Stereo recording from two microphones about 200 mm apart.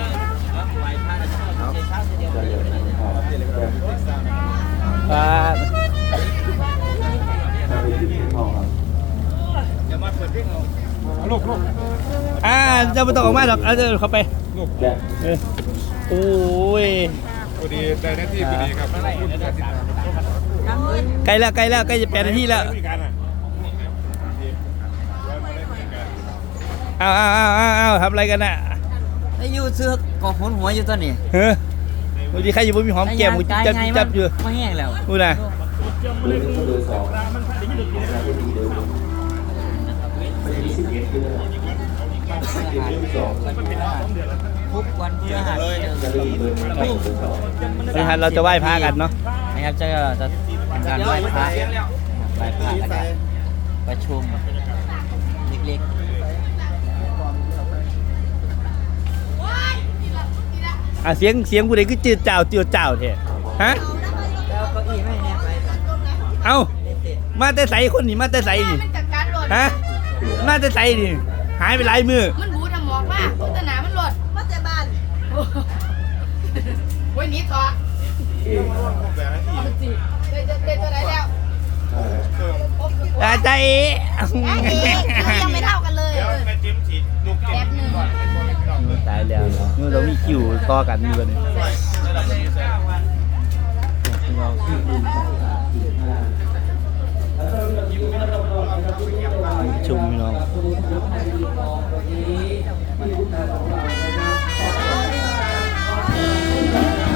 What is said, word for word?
ครับลูกลูกอ่าจะไม่ต้องออกมาหรอกเอาเดี๋ยวเข้าไปลูกโอ้ยพอดีได้หน้าที่พอดีครับใกล้แล้วใกล้แล้วใกล้จะแปดนาทีแล้วอ้าวอ้าวอ้าวอ้าวทำอะไรกันน่ะไอ้ยูเสือกอกหัวหัวอยู่ตอนนี้เฮ้ยบางทีใครอยู่บนมีหอมแก้มจับจับอยู่ไม่แห้งแล้วดูนะทุกวันพฤหัสพฤหัสเราจะไหว้พระกันเนาะนะครับจะจะทำการไหว้พระไหว้พระกันประชุมเล็กๆอ่ะเสียงเสียงผู้ใดก็จืดเจ้าจืดเจ้าเถอะฮะเอ้ามาแต่ใส่คนนี่มาแต่ใส่นี่ฮะมาแต่ใส่นี่หายไปหลายมือมันบูทำหมอกมากตะหนามันหลดมาแต่บ้านวันนี้ถอดเด็ดเด็ดตัวไหนแล้วใจยังไม่เท่ากันเลยแป๊บนึงตายแล้วนี่เรามีคิวต่อกันอยู่เลยชุมน้อง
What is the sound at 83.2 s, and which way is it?
Speech, centre (ahead or behind).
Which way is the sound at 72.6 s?
40° left (ahead or behind).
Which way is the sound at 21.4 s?
15° left (ahead or behind).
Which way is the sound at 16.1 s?
30° right (ahead or behind).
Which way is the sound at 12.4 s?
20° right (ahead or behind).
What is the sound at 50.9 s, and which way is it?
Speech, 40° right (ahead or behind).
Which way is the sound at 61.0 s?
10° right (ahead or behind).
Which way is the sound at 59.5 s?
55° right (ahead or behind).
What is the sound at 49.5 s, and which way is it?
Speech, 5° right (ahead or behind).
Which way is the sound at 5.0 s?
25° right (ahead or behind).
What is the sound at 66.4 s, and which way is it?
Speech, 15° left (ahead or behind).